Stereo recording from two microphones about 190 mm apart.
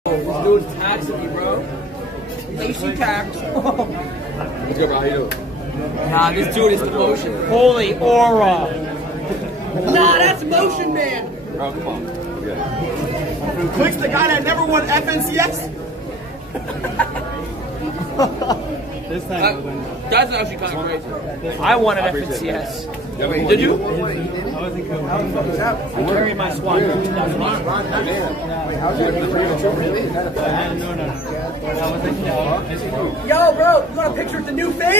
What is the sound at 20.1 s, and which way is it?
Speech, 65° right (ahead or behind).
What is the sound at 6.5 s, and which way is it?
A man's voice, 40° right (ahead or behind).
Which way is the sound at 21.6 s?
Centre (ahead or behind).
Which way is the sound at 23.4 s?
55° left (ahead or behind).